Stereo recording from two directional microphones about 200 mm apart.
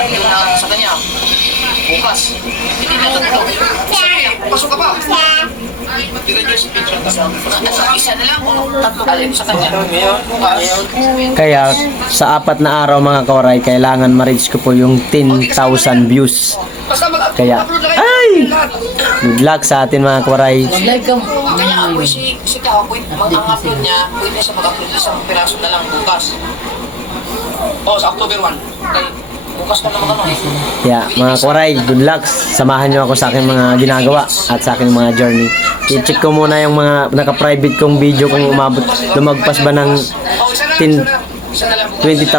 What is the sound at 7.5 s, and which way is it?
Speech, 40° left (ahead or behind).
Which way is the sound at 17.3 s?
10° right (ahead or behind).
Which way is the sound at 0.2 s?
40° left (ahead or behind).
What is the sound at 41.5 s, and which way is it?
Speech, 45° left (ahead or behind).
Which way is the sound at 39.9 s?
45° left (ahead or behind).